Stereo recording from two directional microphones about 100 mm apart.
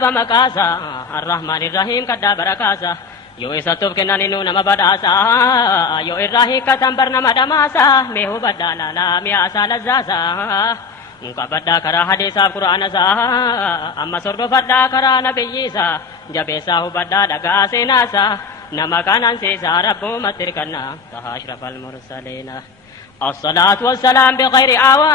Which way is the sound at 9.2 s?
25° left (ahead or behind).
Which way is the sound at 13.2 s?
40° left (ahead or behind).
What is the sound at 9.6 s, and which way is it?
A man's voice, 35° left (ahead or behind).